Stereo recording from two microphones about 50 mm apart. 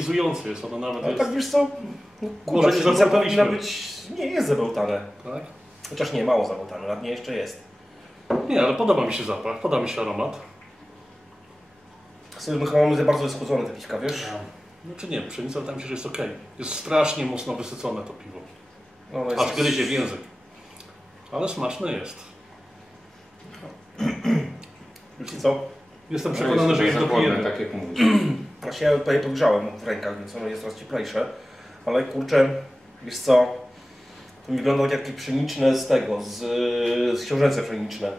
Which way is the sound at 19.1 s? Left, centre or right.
Centre.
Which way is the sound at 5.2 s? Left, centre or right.
Centre.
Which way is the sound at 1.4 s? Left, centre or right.
Centre.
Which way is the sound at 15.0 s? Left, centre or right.
Centre.